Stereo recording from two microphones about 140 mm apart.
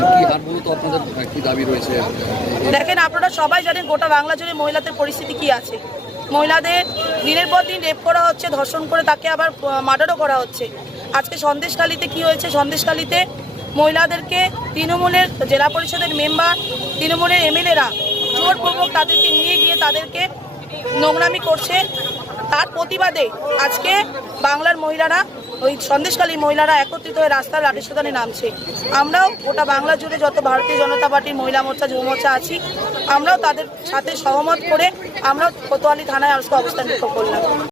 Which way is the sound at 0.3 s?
90° left.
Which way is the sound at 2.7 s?
5° right (ahead or behind).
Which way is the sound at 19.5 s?
5° right (ahead or behind).